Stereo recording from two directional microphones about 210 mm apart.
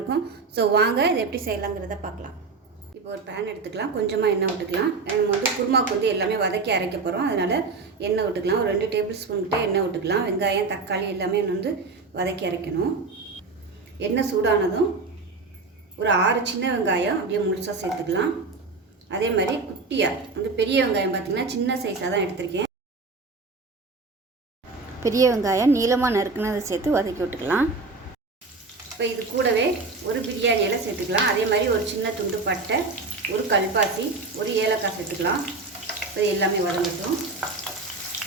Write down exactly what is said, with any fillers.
இருக்கும். ஸோ வாங்க இதை எப்படி செய்யலாங்கிறத பார்க்கலாம். இப்போ ஒரு பேன் எடுத்துக்கலாம், கொஞ்சமாக எண்ணெய் விட்டுக்கலாம். நம்ம வந்து குருமாவுக்கு வந்து எல்லாமே வதக்கி அரைக்க போகிறோம், அதனால் எண்ணெய் விட்டுக்கலாம். ஒரு ரெண்டு டேபிள் ஸ்பூன் கிட்டே எண்ணெய் விட்டுக்கலாம். வெங்காயம் தக்காளி எல்லாமே வந்து வதக்கி அரைக்கணும். எண்ணெய் சூடானதும் ஒரு ஆறு சின்ன வெங்காயம் அப்படியே முழுசாக சேர்த்துக்கலாம். அதே மாதிரி குட்டியாக வந்து பெரிய வெங்காயம் பார்த்திங்கன்னா சின்ன சைஸாக தான் எடுத்திருக்கேன். பெரிய வெங்காயம் நீளமாக நறுக்குனதை சேர்த்து வதக்கி விட்டுக்கலாம். இப்போ இது கூடவே ஒரு பிரியாணி இலை சேர்த்துக்கலாம். அதே மாதிரி ஒரு சின்ன துண்டு பட்டை, ஒரு கல்பாசி, ஒரு ஏலக்காய் சேர்த்துக்கலாம். இப்போ எல்லாமே வதங்கட்டும்.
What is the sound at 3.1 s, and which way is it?
A woman's voice, 55° right (ahead or behind).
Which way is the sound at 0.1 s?
50° right (ahead or behind).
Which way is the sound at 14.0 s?
55° right (ahead or behind).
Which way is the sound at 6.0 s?
50° right (ahead or behind).